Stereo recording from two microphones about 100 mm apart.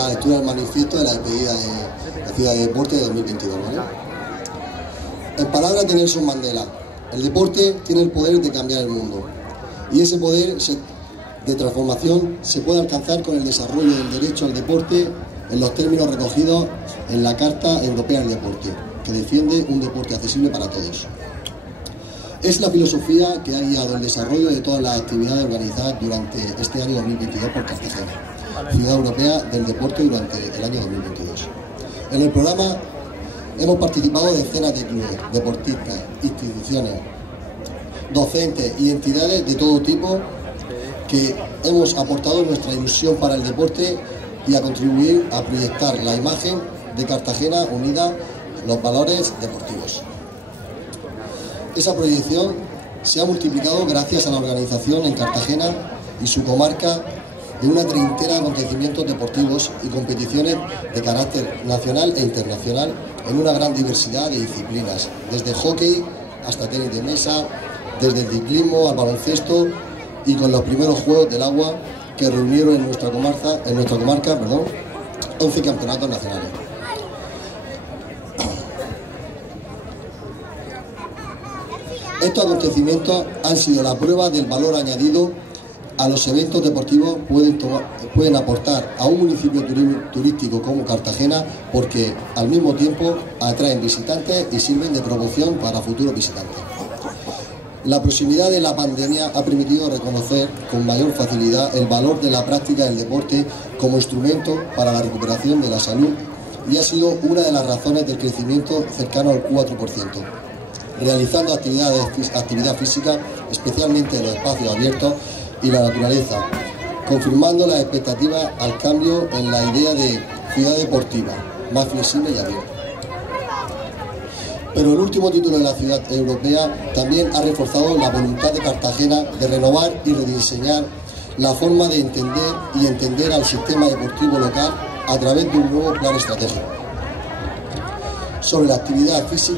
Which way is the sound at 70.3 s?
20° right (ahead or behind).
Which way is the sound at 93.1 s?
20° right (ahead or behind).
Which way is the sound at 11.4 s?
20° right (ahead or behind).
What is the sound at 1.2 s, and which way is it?
Speech, 60° right (ahead or behind).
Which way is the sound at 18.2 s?
20° right (ahead or behind).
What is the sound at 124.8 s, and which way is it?
A man's voice, 20° right (ahead or behind).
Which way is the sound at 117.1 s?
20° right (ahead or behind).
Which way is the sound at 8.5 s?
20° right (ahead or behind).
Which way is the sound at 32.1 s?
20° right (ahead or behind).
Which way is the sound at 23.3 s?
20° right (ahead or behind).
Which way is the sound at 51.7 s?
20° right (ahead or behind).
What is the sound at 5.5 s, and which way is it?
Speech, 20° right (ahead or behind).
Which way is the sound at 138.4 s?
20° right (ahead or behind).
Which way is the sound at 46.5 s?
20° right (ahead or behind).